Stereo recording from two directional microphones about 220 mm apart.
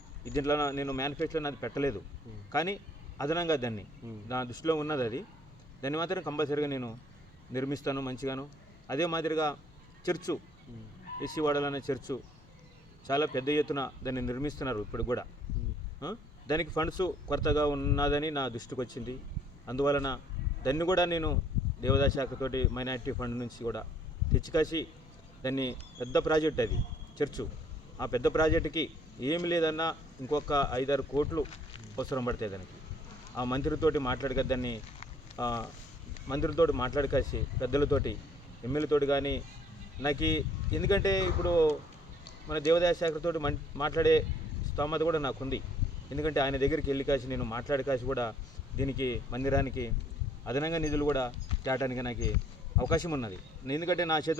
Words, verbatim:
దీంట్లో నేను మేనిఫెస్టోలో అది పెట్టలేదు, కానీ అదనంగా దాన్ని నా దృష్టిలో ఉన్నది అది, దాన్ని మాత్రం కంపల్సరీగా నేను నిర్మిస్తాను మంచిగాను. అదే మాదిరిగా చర్చు ఎస్సీవాడలో అనే చర్చు చాలా పెద్ద ఎత్తున దాన్ని నిర్మిస్తున్నారు ఇప్పుడు కూడా. దానికి ఫండ్స్ కొరతగా ఉన్నదని నా దృష్టికి వచ్చింది. అందువలన దాన్ని కూడా నేను దేవాదాయ శాఖతోటి మైనారిటీ ఫండ్ నుంచి కూడా తెచ్చికాసి దాన్ని పెద్ద ప్రాజెక్ట్ అది చర్చు. ఆ పెద్ద ప్రాజెక్టుకి ఏమి లేదన్నా ఇంకొక ఐదారు కోట్లు అవసరం పడతాయి దానికి. ఆ మంత్రితోటి మాట్లాడక దాన్ని మంత్రులతోటి మాట్లాడకాసి పెద్దలతోటి ఎమ్మెల్యేతోటి కానీ నాకు, ఎందుకంటే ఇప్పుడు మన దేవాదాయ శాఖతోటి మాట్లాడే స్తోమత కూడా నాకుంది. ఎందుకంటే ఆయన దగ్గరికి వెళ్ళి కాసి నేను మాట్లాడకాసి కూడా దీనికి మందిరానికి అదనంగా నిధులు కూడా తేటానికి నాకు అవకాశం ఉన్నది. ఎందుకంటే నా చేతిలో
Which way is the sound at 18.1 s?
15° left (ahead or behind).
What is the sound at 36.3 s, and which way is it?
A man's voice, 15° left (ahead or behind).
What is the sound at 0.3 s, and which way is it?
A man's voice, 15° left (ahead or behind).